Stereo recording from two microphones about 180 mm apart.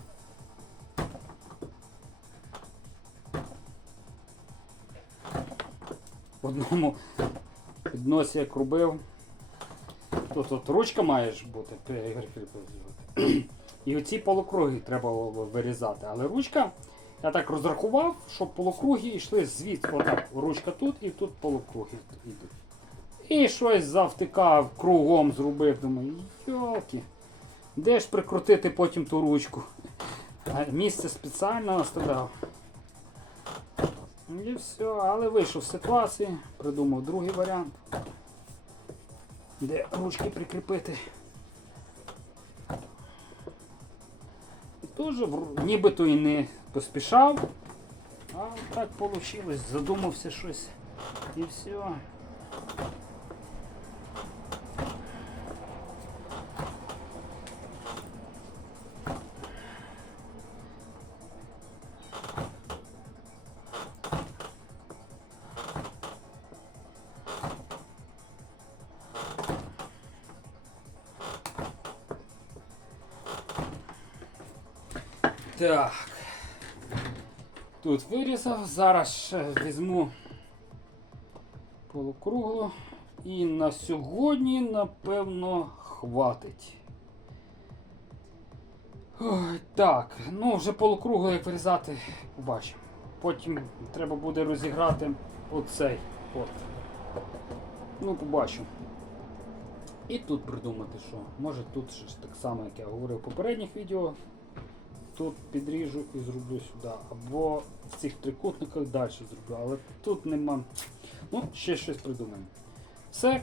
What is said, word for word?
В одному підносі як робив. Тут от ручка має ж бути, і оці полукруги треба вирізати. Але ручка, я так розрахував, щоб полукруги йшли звідси. Отак, ручка тут і тут полукруги йдуть. І щось завтикав, кругом зробив. Думаю, йолки, де ж прикрутити потім ту ручку? Місце спеціально оставляв. І все, але вийшов з ситуації, придумав другий варіант, де ручки прикріпити. І теж нібито і не поспішав, а так вийшло, задумався щось і все. Так, тут вирізав, зараз ще візьму полукруглу і на сьогодні, напевно, хватить. Ой, так, ну вже полукруглу як вирізати, побачимо. Потім треба буде розіграти оцей. От. Ну, побачу. І тут придумати, що. Може тут ж так само, як я говорив в попередніх відео. Тут підріжу і зроблю сюди. Або в цих трикутниках далі зроблю. Але тут нема. Ну, ще щось придумаємо. Все,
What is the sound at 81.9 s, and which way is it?
Speech, 25° left (ahead or behind).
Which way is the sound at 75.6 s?
35° left (ahead or behind).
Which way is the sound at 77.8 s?
20° left (ahead or behind).